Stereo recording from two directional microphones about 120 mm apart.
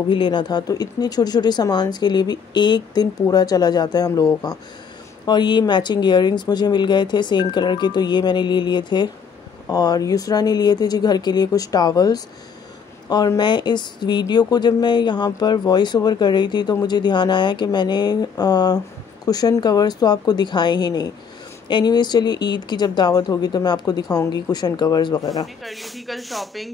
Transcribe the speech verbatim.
भी लेना था। तो इतने छोटे छोटे सामान के लिए भी एक दिन पूरा चला जाता है हम लोगों का। और ये मैचिंग इयररिंग्स मुझे मिल गए थे सेम कलर के, तो ये मैंने ले लिए थे। और युसरा ने लिए थे जी घर के लिए कुछ टॉवल्स। और मैं इस वीडियो को जब मैं यहाँ पर वॉइस ओवर कर रही थी तो मुझे ध्यान आया कि मैंने आ, कुशन कवर्स तो आपको दिखाए ही नहीं। एनीवेज चलिए ईद की जब दावत होगी तो मैं आपको दिखाऊंगी कुशन कवर्स वगैरह। कर ली थी कल शॉपिंग,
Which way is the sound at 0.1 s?
40° left (ahead or behind).